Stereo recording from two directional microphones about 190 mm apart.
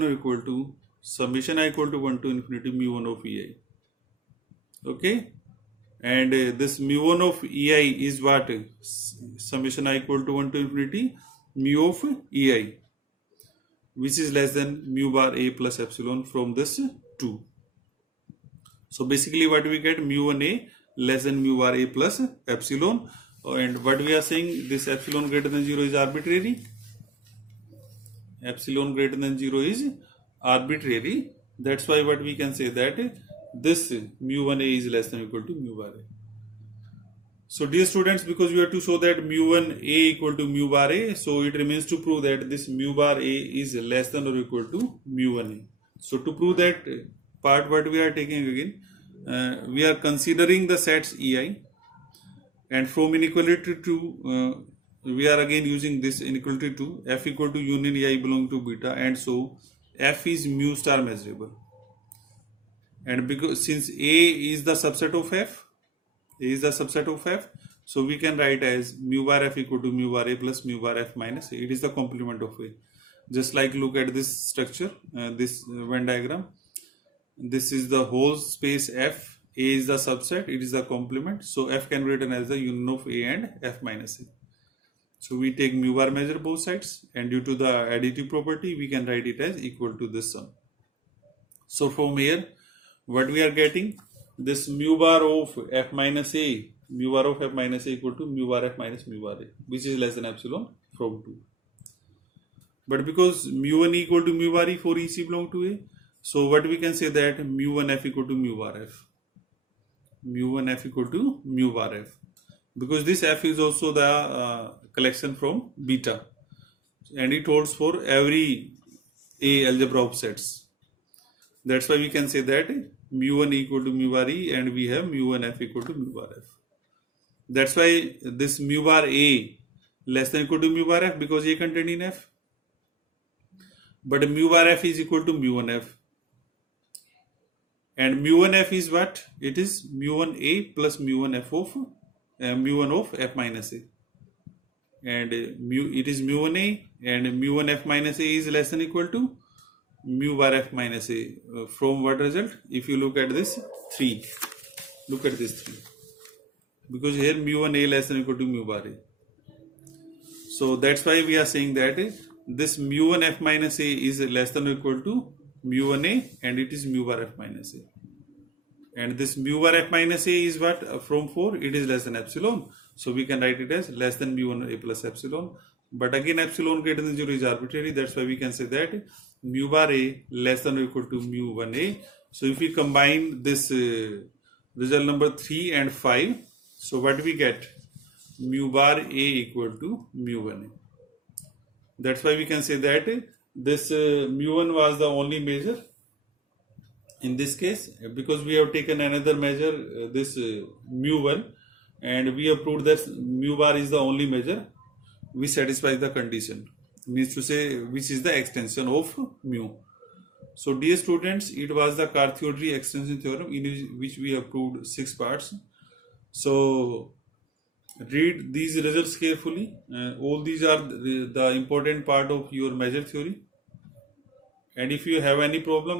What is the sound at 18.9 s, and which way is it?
Speech, 50° right (ahead or behind).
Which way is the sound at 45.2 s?
40° right (ahead or behind).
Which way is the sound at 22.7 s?
55° right (ahead or behind).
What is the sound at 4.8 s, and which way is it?
Speech, 50° right (ahead or behind).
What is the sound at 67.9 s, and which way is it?
Speech, 55° right (ahead or behind).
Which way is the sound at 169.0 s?
50° right (ahead or behind).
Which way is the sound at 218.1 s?
50° right (ahead or behind).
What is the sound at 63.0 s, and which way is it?
A man's voice, 55° right (ahead or behind).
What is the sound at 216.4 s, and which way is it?
A man's voice, 50° right (ahead or behind).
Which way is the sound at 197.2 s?
45° right (ahead or behind).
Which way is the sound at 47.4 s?
50° right (ahead or behind).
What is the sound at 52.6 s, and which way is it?
A man's voice, 55° right (ahead or behind).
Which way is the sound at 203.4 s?
40° right (ahead or behind).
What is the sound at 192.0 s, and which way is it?
Speech, 50° right (ahead or behind).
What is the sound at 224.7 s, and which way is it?
A man's voice, 45° right (ahead or behind).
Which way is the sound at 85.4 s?
55° right (ahead or behind).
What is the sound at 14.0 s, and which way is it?
Speech, 50° right (ahead or behind).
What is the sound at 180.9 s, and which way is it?
Speech, 50° right (ahead or behind).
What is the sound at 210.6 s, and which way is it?
A man's voice, 45° right (ahead or behind).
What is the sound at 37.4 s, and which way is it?
Speech, 45° right (ahead or behind).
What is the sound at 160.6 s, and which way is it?
Speech, 50° right (ahead or behind).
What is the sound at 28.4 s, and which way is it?
A man's voice, 45° right (ahead or behind).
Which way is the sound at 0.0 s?
50° right (ahead or behind).